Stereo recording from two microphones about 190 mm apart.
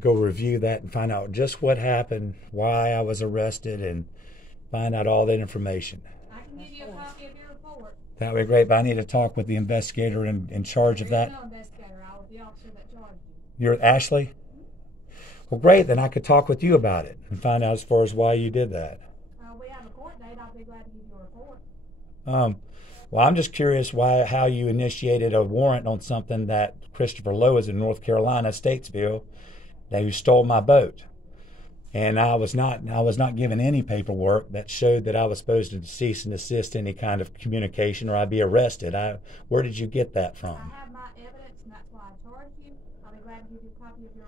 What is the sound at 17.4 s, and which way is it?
Speech, 35° left (ahead or behind).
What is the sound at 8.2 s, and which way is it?
Speech, 50° left (ahead or behind).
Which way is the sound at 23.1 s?
40° left (ahead or behind).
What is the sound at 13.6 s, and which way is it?
Speech, 45° left (ahead or behind).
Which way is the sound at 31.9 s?
40° left (ahead or behind).